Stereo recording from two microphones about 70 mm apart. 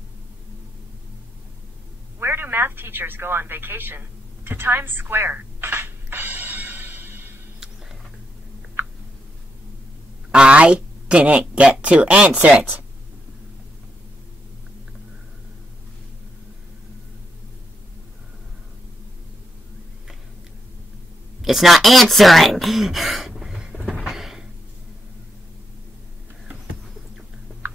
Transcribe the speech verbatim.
Where do math teachers go on vacation? To Times Square. I didn't get to answer it. It's not answering!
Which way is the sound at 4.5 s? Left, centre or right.
Right.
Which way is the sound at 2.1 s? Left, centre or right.
Right.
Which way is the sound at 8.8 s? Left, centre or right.
Right.